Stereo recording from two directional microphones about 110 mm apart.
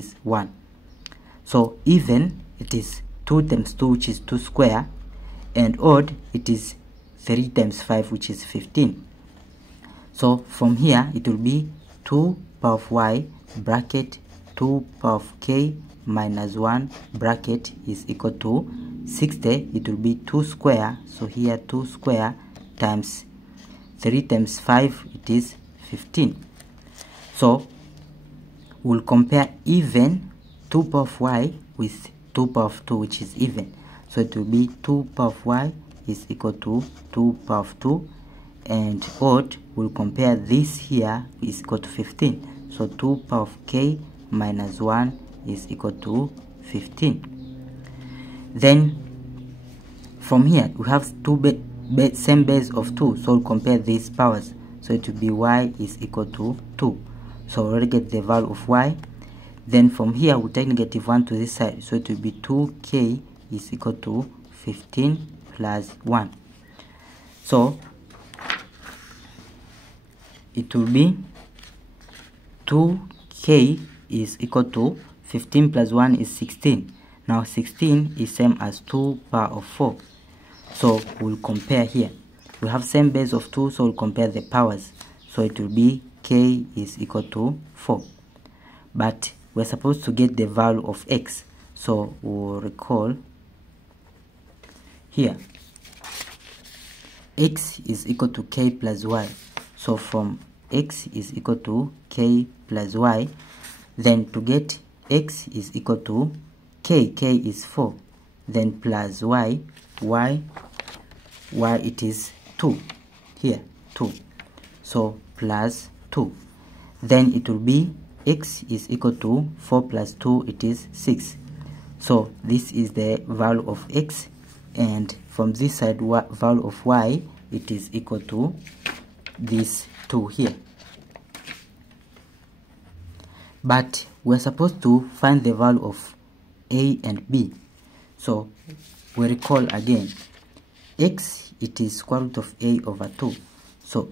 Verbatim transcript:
is one. So even it is two times two, which is two square, and odd it is three times five, which is fifteen. So from here it will be two power of y bracket two power of k minus one bracket is equal to sixty. It will be two square, so here two square times three times five, it is fifteen. So we'll compare even two power of y with two power of two, which is even. So it will be two power of y is equal to two power of two, and odd will compare this here is equal to fifteen. So two power of k minus one is equal to fifteen. Then from here we have two be be same base of two, so we'll compare these powers. So it will be y is equal to two. So we already get the value of y. Then from here we'll take negative one to this side, so it will be two k is equal to fifteen plus one. So it will be two k is equal to fifteen plus one is sixteen. Now sixteen is same as two power of four. So we'll compare here. We have same base of two, so we'll compare the powers. So it will be k is equal to four. But we're supposed to get the value of x. So we'll recall here x is equal to k plus y. So from x is equal to k plus y, then to get x is equal to k, k is four, then plus y, y, y it is two, here two, so plus two. Then it will be x is equal to four plus two, it is six. So this is the value of x, and from this side y, value of y, it is equal to this two here. But we're supposed to find the value of a and b. So we recall again, x it is square root of a over two. So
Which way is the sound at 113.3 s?
35° right (ahead or behind).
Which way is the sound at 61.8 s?
25° right (ahead or behind).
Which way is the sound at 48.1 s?
20° right (ahead or behind).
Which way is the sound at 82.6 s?
20° right (ahead or behind).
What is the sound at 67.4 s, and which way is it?
Speech, 20° right (ahead or behind).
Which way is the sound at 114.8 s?
25° right (ahead or behind).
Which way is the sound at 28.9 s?
25° right (ahead or behind).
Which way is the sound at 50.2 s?
25° right (ahead or behind).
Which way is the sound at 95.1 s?
15° right (ahead or behind).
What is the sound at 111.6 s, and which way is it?
Speech, 30° right (ahead or behind).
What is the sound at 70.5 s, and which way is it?
Speech, 20° right (ahead or behind).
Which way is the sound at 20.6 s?
25° right (ahead or behind).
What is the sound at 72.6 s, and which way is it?
Speech, 15° right (ahead or behind).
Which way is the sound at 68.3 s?
15° left (ahead or behind).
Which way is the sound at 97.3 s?
30° right (ahead or behind).